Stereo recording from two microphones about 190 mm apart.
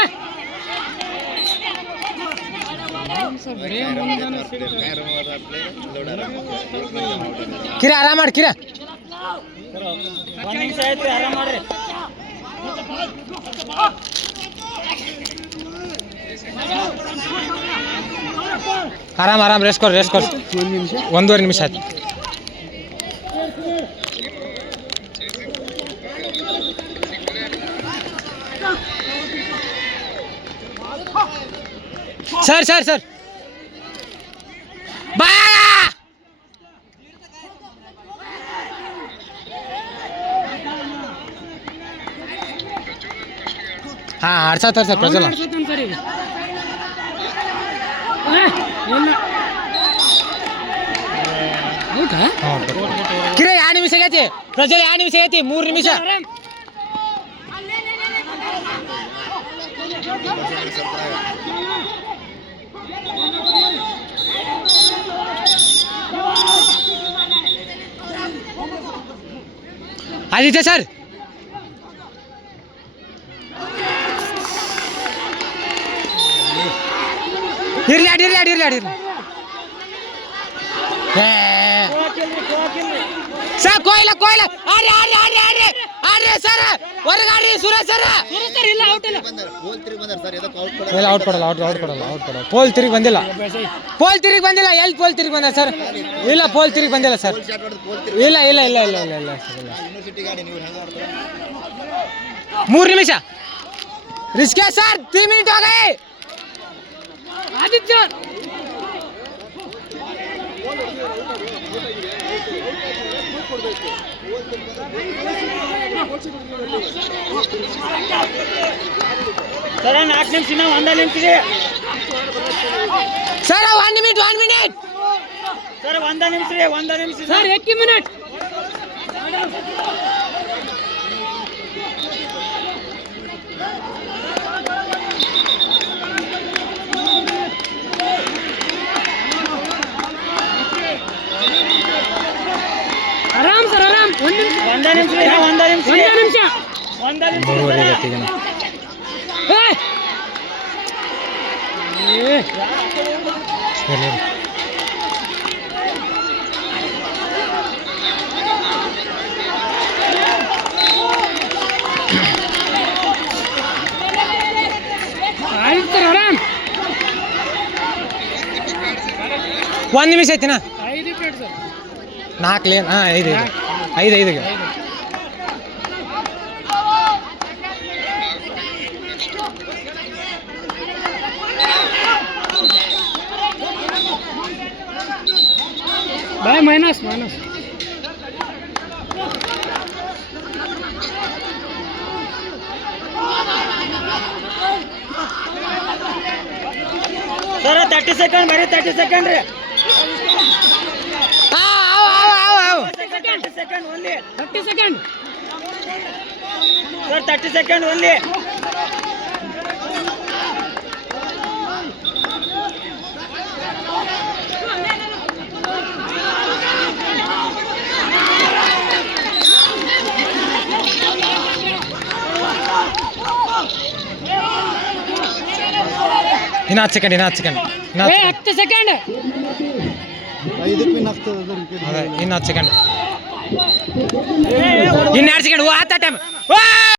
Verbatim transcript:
ಕಿರ ಆರಾಮ ಮಾಡಿ ಕಿರ ಒಂದ್ ನಿಮಿಷ ಆಯ್ತು ಆರಾಮ ಮಾಡ್ರಿ ಆರಾಮ್ ಆರಾಮ್ ರೆಸ್ಟ್ ಕೊಡ್ರಿ ರೆಸ್ಟ್ ಕೊಡ್ರಿ ಒಂದೂವರೆ ನಿಮಿಷ ಆಯ್ತು ಸರ್ ಸರ್ ಸರ್ ಬಾ ಹಾ ಆಡ್ಸತ್ತಾರ ಸರ್ ಪ್ರಜ್ವಲ್ ಕಿರೆ ಎರಡು ನಿಮಿಷ ಆಗೈತಿ ಪ್ರಜ್ವಲ್ ಎರಡು ನಿಮಿಷ ಆಗೈತಿ ಮೂರು ನಿಮಿಷ ಆದಿತ್ಯ ಸರ್ ಇರ್ಲಿ ಅಡಿ ಇರ್ಲಿ ಅಡಿ ಇರ್ಲಿ ಅಡಿ ಇರ್ಲಿ ಸರ್ ಕೊಯ್ಲ ಕೊಯ್ಲ ಆಡ್ರಿ ಆಡ್ರಿ ಆಡ್ರಿ ಆಡ್ರಿ ಆಡ್ರಿ ಸರ್ ಹೊರಗಾಡ್ರಿ ಸುರೇಶ್ ಸರ್ ಇಲ್ಲ ಔಟ್ ಇಲ್ಲ ಇಲ್ಲ ಔಟ್ ಕೊಡಲ್ಲ ಔಟ್ ಔಟ್ ಕೊಡಲ್ಲ ಔಟ್ ಕೊಡಲ್ಲ ಪೋಲ್ ತಿರುಗಿ ಬಂದಿಲ್ಲ ಪೋಲ್ ತಿರುಗಿ ಬಂದಿಲ್ಲ ಎಲ್ಲಿ ಪೋಲ್ ತಿರುಗಿ ಬಂದ ಸರ್ ಇಲ್ಲ ಪೋಲ್ ತಿರುಗಿ ಬಂದಿಲ್ಲ ಸರ್ ಇಲ್ಲ ಇಲ್ಲ ಇಲ್ಲ ಇಲ್ಲ ಇಲ್ಲ ಇಲ್ಲ ಮೂರು ನಿಮಿಷ ರಿಸ್ಕೆ ಸರ್ तीन मिनट हो गए आदित्य सर नाक निमिष ना ಒಂದ ನಿಮಿಷ sir one minute one minute sir ಒಂದ ನಿಮಿಷ ಒಂದ ನಿಮಿಷ सर एक ही मिनट आराम सर आराम ಒಂದ ನಿಮಿಷ ಒಂದ ನಿಮಿಷ ಒಂದ ನಿಮಿಷ ಒಂದ ನಿಮಿಷ ಏ ಆಯ್ತು ಸರ್ ಆರಾಮ್ ಒಂದು ನಿಮಿಷ ಐತಿನಾ ಐದು ವಿಕೆಟ್ ಸರ್ ನಾಲ್ಕು ಲೇನ್ ಹಾಂ ಐದು ಐದು ಐದು ಐದು ಬಾಯ್ ಮೈನಸ್ ಮೈನಸ್ ಸರ ತರ್ಟಿ ಸೆಕೆಂಡ್ ಬರೀ ತರ್ಟಿ ಸೆಕೆಂಡ್ ರೀ second only thirty second sir thirty second only इना सेकंड इना सेकंड ए हತ್ತು सेकंड ಐದಕ್ಕೆ ವಿನ್ ಆಗ್ತದೆ ಅದೇ ಇನ್ನ ಹತ್ತು ಸೆಕೆಂಡ್ ಇನ್ನ ಎರಡು ಸೆಕೆಂಡ್ ಓ ಆತ ಟೈಮ್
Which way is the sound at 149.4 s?
65° left (ahead or behind).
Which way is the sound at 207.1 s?
35° right (ahead or behind).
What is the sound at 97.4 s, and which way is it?
A man's voice, 75° left (ahead or behind).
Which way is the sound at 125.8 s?
35° right (ahead or behind).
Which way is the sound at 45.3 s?
75° left (ahead or behind).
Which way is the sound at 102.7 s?
5° left (ahead or behind).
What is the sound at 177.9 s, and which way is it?
Chatter, 70° left (ahead or behind).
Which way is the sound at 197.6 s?
35° right (ahead or behind).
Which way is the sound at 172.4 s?
20° left (ahead or behind).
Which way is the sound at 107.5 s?
60° left (ahead or behind).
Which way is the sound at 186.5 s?
55° left (ahead or behind).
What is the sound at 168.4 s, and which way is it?
Chatter, 60° left (ahead or behind).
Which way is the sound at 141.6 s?
65° left (ahead or behind).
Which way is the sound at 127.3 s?
60° left (ahead or behind).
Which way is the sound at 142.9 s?
65° left (ahead or behind).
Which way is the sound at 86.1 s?
25° left (ahead or behind).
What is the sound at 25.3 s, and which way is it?
Typing, 10° left (ahead or behind).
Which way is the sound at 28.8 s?
60° left (ahead or behind).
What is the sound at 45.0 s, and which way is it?
Speech, 25° left (ahead or behind).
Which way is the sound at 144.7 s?
40° right (ahead or behind).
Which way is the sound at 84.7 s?
30° left (ahead or behind).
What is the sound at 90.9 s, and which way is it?
A man's voice, 25° left (ahead or behind).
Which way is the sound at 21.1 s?
10° left (ahead or behind).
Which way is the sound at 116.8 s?
65° left (ahead or behind).